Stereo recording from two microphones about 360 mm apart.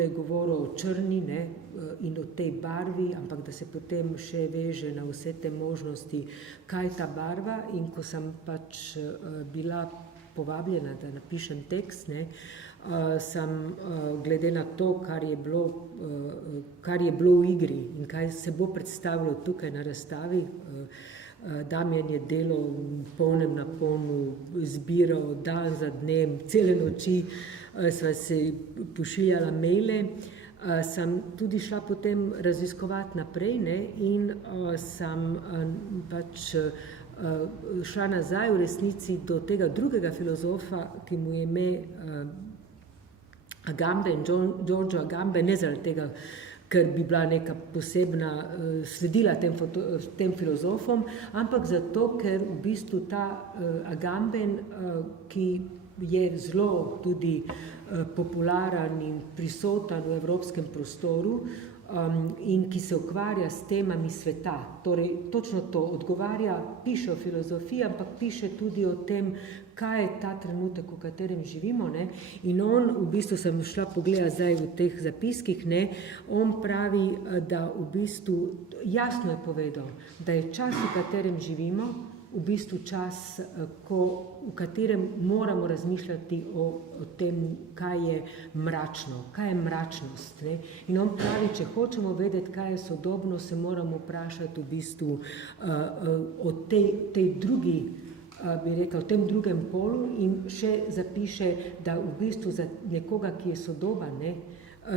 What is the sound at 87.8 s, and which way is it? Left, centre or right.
Speech, left.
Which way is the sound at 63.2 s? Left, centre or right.
Left.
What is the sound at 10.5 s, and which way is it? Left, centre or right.
Speech, left.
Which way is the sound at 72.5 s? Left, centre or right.
Left.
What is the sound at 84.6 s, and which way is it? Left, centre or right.
Speech, left.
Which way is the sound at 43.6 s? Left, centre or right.
Left.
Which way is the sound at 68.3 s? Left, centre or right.
Left.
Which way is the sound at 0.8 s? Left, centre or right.
Left.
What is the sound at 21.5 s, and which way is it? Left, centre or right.
A man's voice, left.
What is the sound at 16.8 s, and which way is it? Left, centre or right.
Speech, left.